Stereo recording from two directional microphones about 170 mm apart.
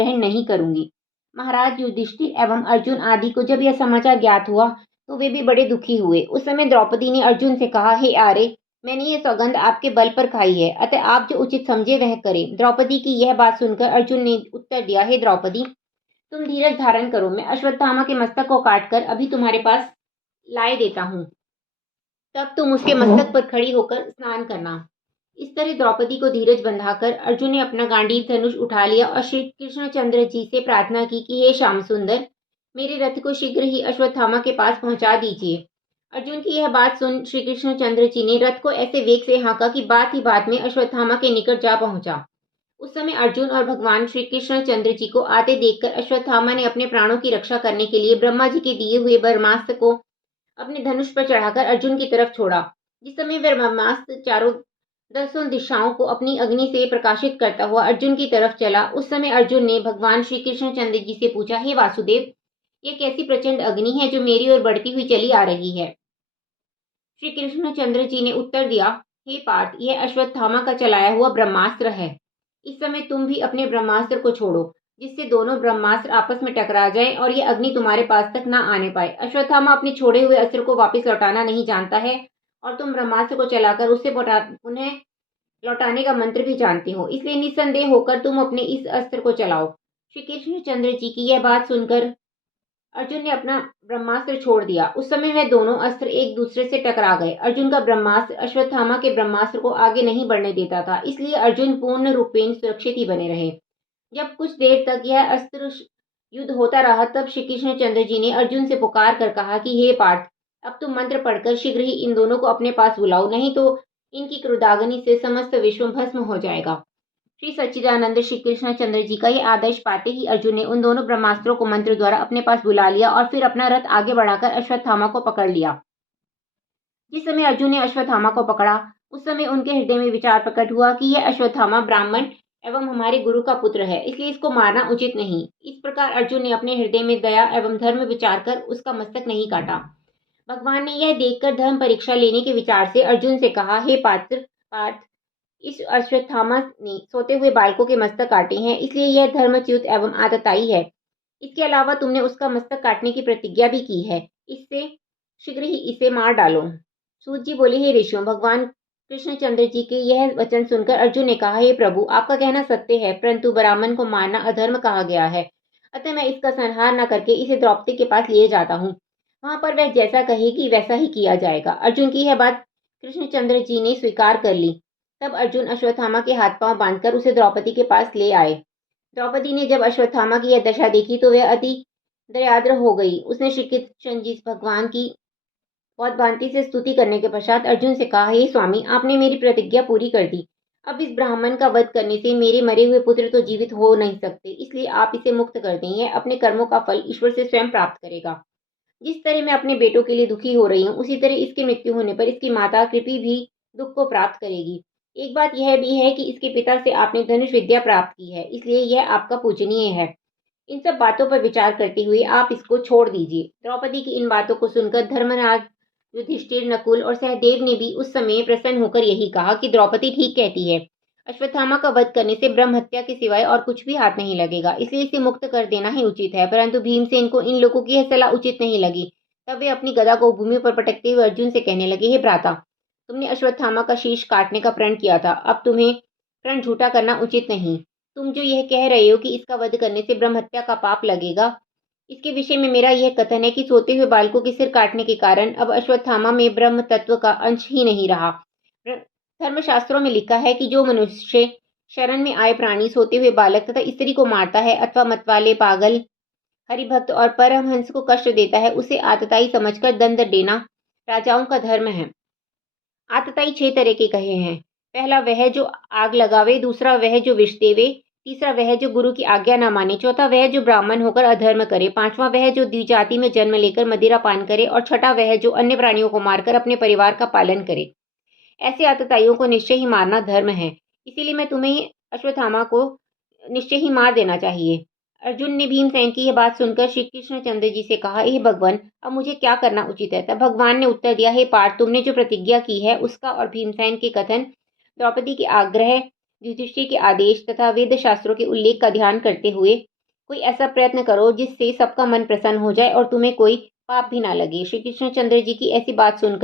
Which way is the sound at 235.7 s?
25° left (ahead or behind).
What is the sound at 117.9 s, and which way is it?
A woman's voice, 25° left (ahead or behind).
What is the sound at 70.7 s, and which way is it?
A woman's voice, 25° left (ahead or behind).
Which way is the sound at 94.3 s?
25° left (ahead or behind).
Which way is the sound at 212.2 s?
20° left (ahead or behind).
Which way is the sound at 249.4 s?
20° left (ahead or behind).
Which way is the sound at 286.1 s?
20° left (ahead or behind).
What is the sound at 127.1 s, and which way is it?
A woman's voice, 15° left (ahead or behind).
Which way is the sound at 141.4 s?
30° left (ahead or behind).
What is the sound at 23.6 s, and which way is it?
A woman's voice, 35° left (ahead or behind).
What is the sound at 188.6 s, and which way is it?
Speech, 20° left (ahead or behind).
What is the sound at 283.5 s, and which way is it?
A woman's voice, 20° left (ahead or behind).